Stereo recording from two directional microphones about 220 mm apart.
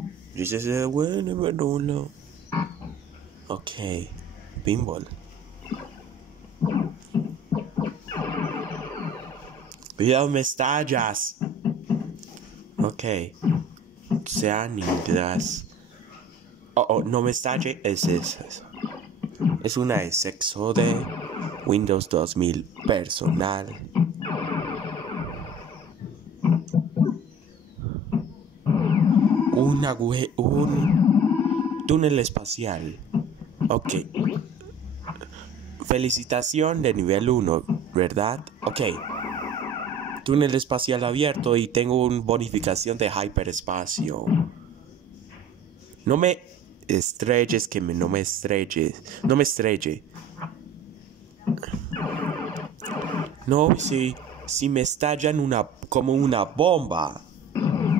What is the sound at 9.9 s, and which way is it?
Speech, 30° right (ahead or behind).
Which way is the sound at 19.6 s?
15° right (ahead or behind).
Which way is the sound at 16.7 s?
35° right (ahead or behind).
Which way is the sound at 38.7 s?
25° right (ahead or behind).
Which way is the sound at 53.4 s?
30° right (ahead or behind).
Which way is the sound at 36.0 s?
30° right (ahead or behind).